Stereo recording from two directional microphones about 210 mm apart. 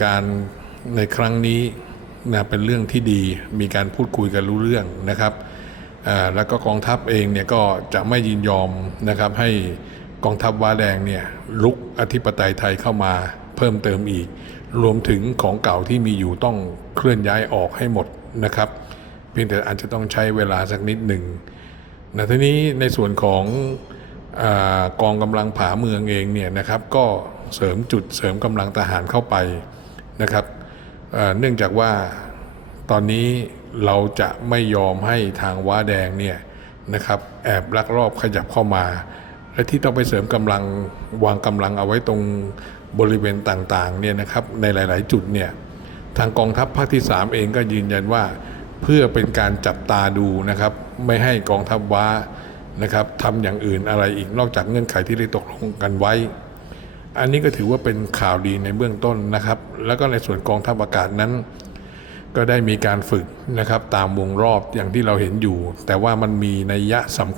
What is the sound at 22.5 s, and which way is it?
A man's voice, 35° right (ahead or behind).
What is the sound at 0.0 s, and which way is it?
A man's voice, 40° right (ahead or behind).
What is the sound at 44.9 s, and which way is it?
A man's voice, 40° right (ahead or behind).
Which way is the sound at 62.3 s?
40° right (ahead or behind).